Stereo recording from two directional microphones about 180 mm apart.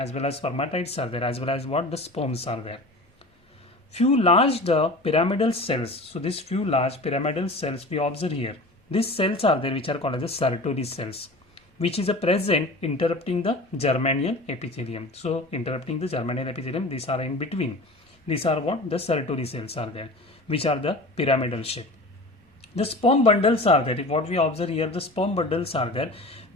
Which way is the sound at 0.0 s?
35° left (ahead or behind).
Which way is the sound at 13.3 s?
35° left (ahead or behind).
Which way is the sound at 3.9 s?
35° left (ahead or behind).